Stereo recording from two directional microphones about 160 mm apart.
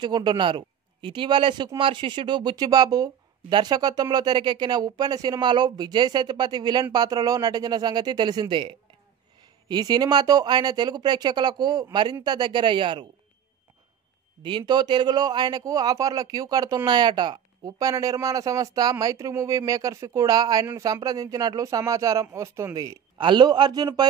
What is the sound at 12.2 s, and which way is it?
A man's voice, 25° right (ahead or behind).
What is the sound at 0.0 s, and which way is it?
Speech, 30° right (ahead or behind).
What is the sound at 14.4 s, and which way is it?
A man's voice, 30° right (ahead or behind).